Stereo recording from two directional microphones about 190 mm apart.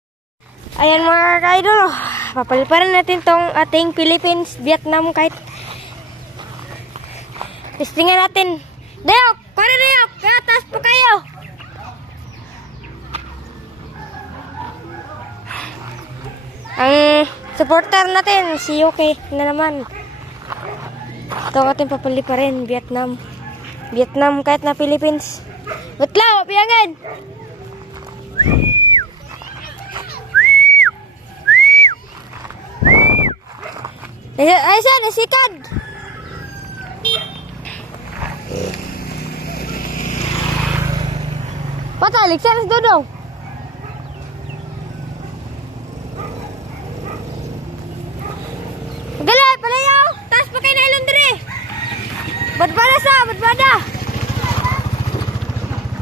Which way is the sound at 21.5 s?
25° left (ahead or behind).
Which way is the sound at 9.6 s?
45° right (ahead or behind).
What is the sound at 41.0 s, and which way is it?
Vehicle, 30° right (ahead or behind).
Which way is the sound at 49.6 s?
30° right (ahead or behind).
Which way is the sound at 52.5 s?
15° right (ahead or behind).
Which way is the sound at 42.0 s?
25° right (ahead or behind).